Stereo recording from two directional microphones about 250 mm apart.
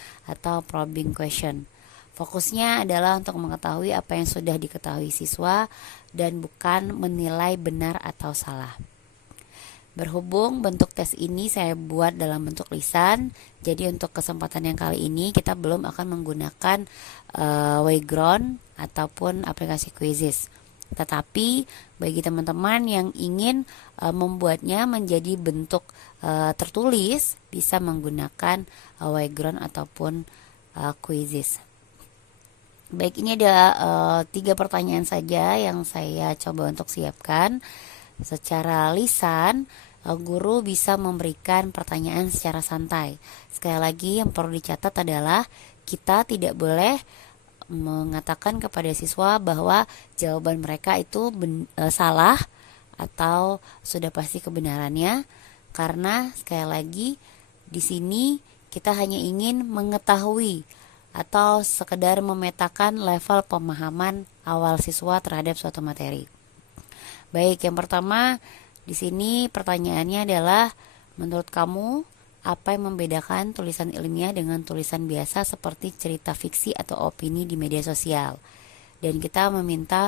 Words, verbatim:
atau probing question. Fokusnya adalah untuk mengetahui apa yang sudah diketahui siswa dan bukan menilai benar atau salah. Berhubung bentuk tes ini saya buat dalam bentuk lisan, jadi untuk kesempatan yang kali ini kita belum akan menggunakan uh, Wayground ataupun aplikasi Quizizz. Tetapi bagi teman-teman yang ingin uh, membuatnya menjadi bentuk uh, tertulis, bisa menggunakan uh, Wayground ataupun uh, Quizizz. Baik, ini ada uh, tiga pertanyaan saja yang saya coba untuk siapkan. Secara lisan, guru bisa memberikan pertanyaan secara santai. Sekali lagi yang perlu dicatat adalah kita tidak boleh mengatakan kepada siswa bahwa jawaban mereka itu ben, e, salah atau sudah pasti kebenarannya, karena sekali lagi di sini kita hanya ingin mengetahui atau sekedar memetakan level pemahaman awal siswa terhadap suatu materi. Baik, yang pertama di sini pertanyaannya adalah, menurut kamu apa yang membedakan tulisan ilmiah dengan tulisan biasa seperti cerita fiksi atau opini di media sosial? Dan kita meminta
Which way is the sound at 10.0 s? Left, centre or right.
Left.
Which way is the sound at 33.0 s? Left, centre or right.
Left.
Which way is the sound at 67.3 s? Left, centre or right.
Left.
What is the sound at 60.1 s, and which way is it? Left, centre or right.
A woman's voice, left.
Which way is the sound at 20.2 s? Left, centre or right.
Left.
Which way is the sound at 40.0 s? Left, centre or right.
Left.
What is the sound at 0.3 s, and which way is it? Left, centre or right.
Speech, left.